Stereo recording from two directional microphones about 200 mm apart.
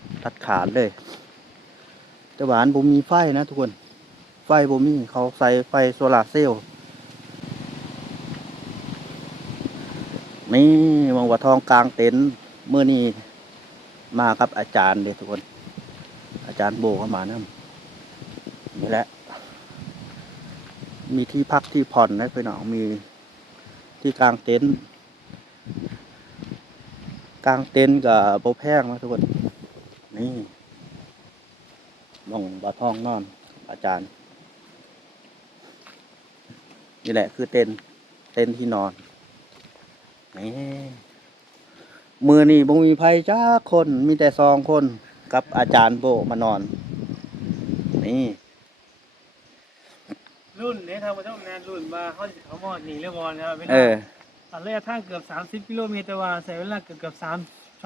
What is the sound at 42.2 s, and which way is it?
Speech, 10° right (ahead or behind).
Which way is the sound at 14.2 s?
15° right (ahead or behind).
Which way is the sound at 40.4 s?
Centre (ahead or behind).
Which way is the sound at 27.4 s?
20° right (ahead or behind).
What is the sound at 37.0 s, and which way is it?
Speech, 10° right (ahead or behind).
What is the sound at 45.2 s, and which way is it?
Speech, 10° right (ahead or behind).